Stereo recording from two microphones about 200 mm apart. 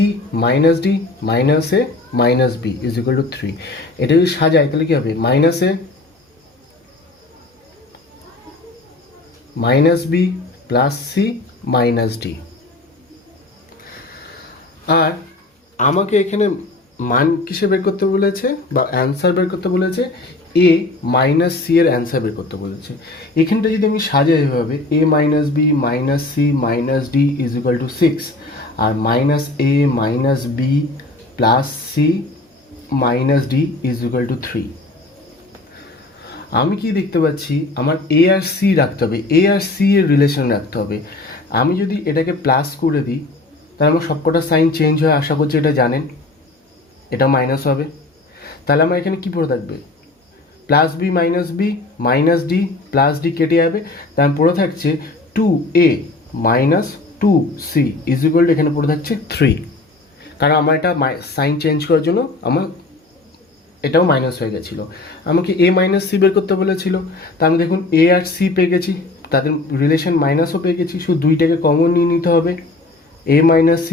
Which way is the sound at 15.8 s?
35° left (ahead or behind).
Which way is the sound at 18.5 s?
45° left (ahead or behind).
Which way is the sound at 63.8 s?
55° left (ahead or behind).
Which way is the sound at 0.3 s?
55° left (ahead or behind).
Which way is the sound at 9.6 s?
55° left (ahead or behind).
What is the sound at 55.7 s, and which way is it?
Speech, 45° left (ahead or behind).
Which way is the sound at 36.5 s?
55° left (ahead or behind).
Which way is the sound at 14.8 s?
50° left (ahead or behind).